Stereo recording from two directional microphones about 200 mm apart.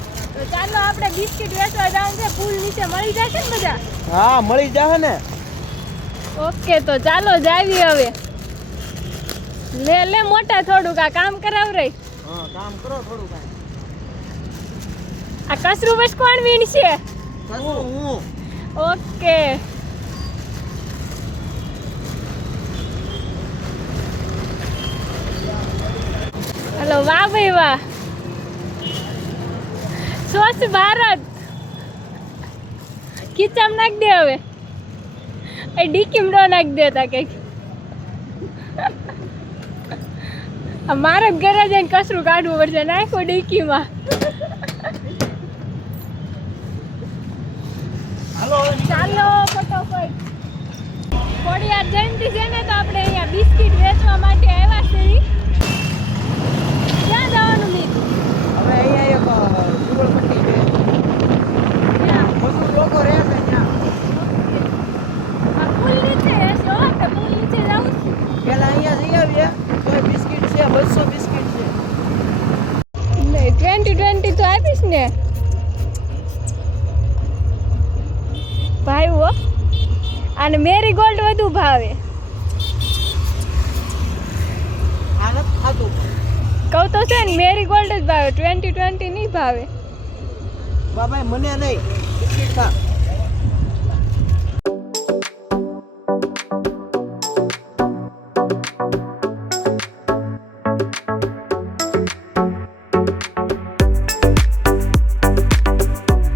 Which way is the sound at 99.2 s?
10° left (ahead or behind).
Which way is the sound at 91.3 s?
15° left (ahead or behind).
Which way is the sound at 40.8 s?
5° right (ahead or behind).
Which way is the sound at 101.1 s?
Centre (ahead or behind).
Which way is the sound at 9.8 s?
20° left (ahead or behind).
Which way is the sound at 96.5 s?
Centre (ahead or behind).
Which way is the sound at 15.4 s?
10° right (ahead or behind).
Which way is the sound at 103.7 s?
Centre (ahead or behind).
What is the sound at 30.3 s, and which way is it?
Speech, 5° right (ahead or behind).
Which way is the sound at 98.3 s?
10° left (ahead or behind).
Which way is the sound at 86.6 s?
10° right (ahead or behind).